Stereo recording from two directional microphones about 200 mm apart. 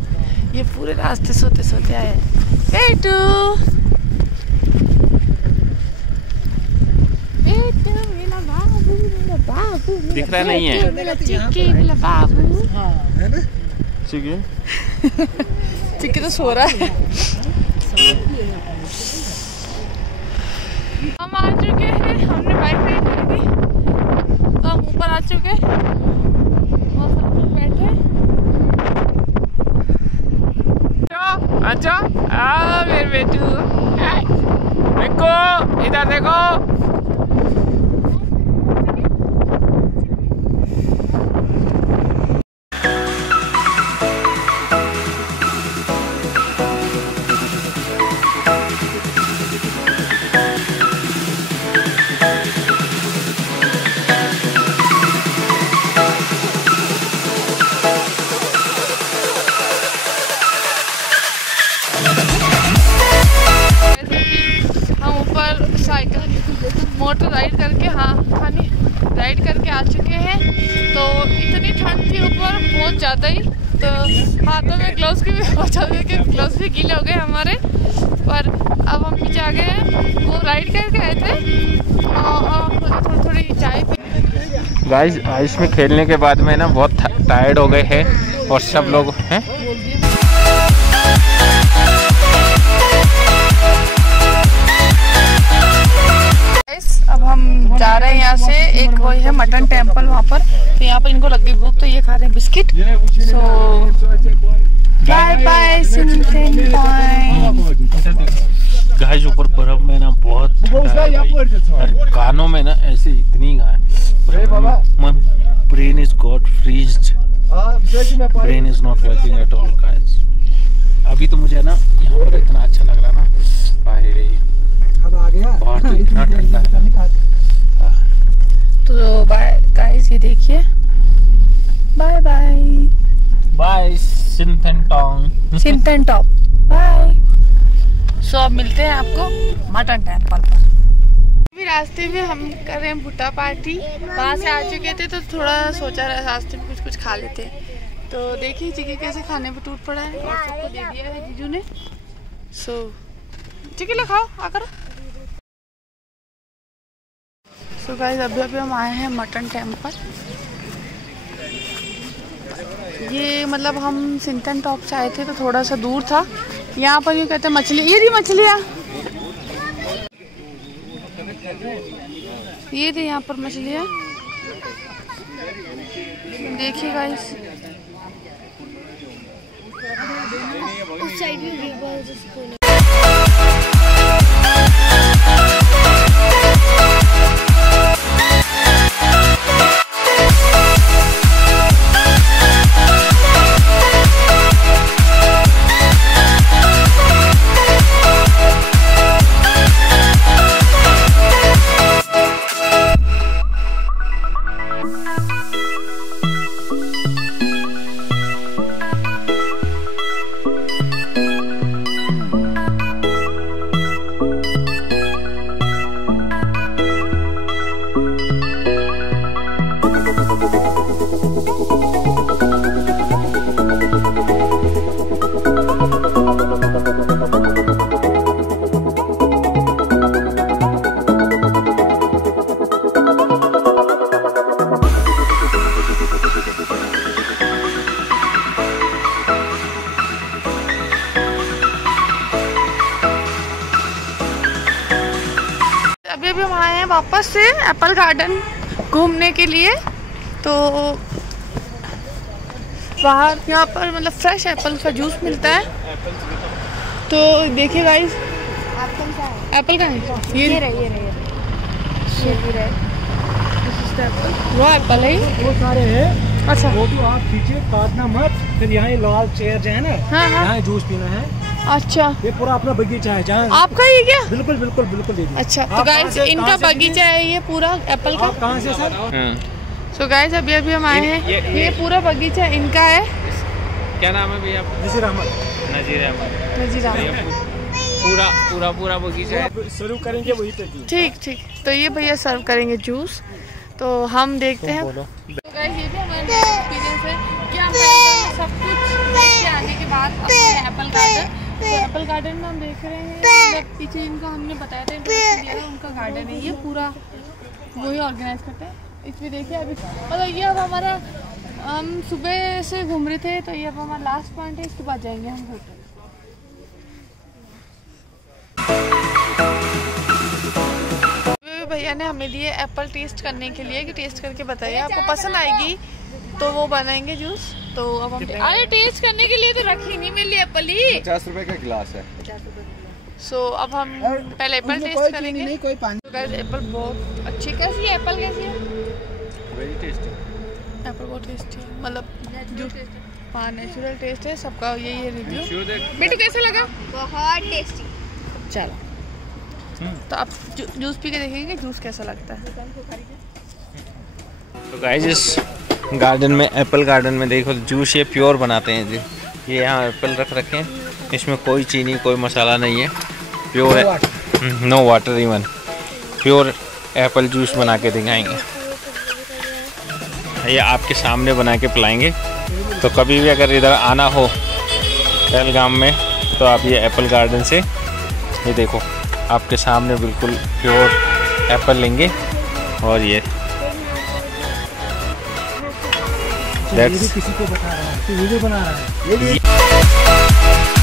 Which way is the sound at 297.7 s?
25° right (ahead or behind).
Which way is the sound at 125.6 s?
5° left (ahead or behind).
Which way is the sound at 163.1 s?
5° right (ahead or behind).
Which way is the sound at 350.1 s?
5° right (ahead or behind).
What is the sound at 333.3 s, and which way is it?
A woman's voice, centre (ahead or behind).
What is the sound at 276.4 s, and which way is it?
Speech, 25° right (ahead or behind).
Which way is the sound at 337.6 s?
25° left (ahead or behind).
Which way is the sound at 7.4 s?
20° left (ahead or behind).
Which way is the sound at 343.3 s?
45° left (ahead or behind).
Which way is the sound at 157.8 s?
10° right (ahead or behind).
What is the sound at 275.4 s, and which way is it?
Speech, 40° right (ahead or behind).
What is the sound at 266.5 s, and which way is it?
Speech, 10° right (ahead or behind).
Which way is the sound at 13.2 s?
55° right (ahead or behind).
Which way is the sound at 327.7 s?
20° left (ahead or behind).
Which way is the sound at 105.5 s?
40° left (ahead or behind).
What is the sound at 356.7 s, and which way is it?
Speech, 10° right (ahead or behind).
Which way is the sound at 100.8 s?
35° right (ahead or behind).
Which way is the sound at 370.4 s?
Centre (ahead or behind).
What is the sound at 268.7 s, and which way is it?
Speech, 55° right (ahead or behind).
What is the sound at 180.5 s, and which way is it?
Children playing, 50° right (ahead or behind).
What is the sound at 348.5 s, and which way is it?
Speech, 45° right (ahead or behind).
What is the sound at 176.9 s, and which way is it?
Speech, centre (ahead or behind).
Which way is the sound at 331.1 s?
15° right (ahead or behind).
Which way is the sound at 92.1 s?
Centre (ahead or behind).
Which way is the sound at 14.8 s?
15° left (ahead or behind).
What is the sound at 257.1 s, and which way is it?
Speech, 30° right (ahead or behind).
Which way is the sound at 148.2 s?
25° left (ahead or behind).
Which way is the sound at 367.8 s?
5° right (ahead or behind).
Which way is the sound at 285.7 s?
40° right (ahead or behind).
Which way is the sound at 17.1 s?
Centre (ahead or behind).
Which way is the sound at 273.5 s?
15° right (ahead or behind).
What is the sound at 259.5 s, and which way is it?
Speech, 50° right (ahead or behind).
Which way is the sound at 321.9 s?
Centre (ahead or behind).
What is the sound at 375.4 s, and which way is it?
Speech, 10° left (ahead or behind).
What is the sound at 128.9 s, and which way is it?
Speech, 50° left (ahead or behind).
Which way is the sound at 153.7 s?
5° left (ahead or behind).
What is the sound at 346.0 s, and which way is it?
Speech, 45° right (ahead or behind).